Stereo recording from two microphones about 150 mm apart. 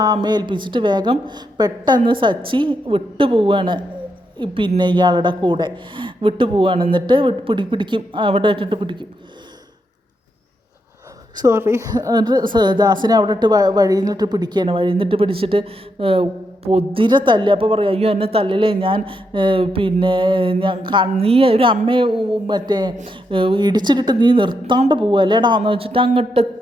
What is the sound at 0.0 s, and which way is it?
A woman's voice, 25° right (ahead or behind).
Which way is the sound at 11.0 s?
20° right (ahead or behind).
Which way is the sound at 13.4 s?
25° right (ahead or behind).